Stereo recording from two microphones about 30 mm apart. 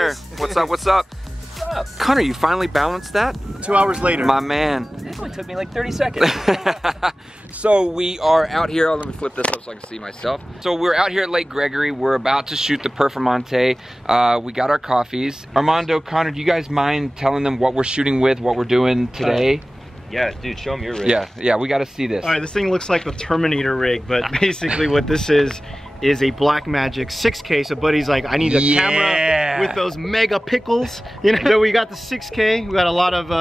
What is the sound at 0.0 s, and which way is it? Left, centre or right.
Music, centre.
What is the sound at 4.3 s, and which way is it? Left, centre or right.
Speech, centre.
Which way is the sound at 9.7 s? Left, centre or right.
Left.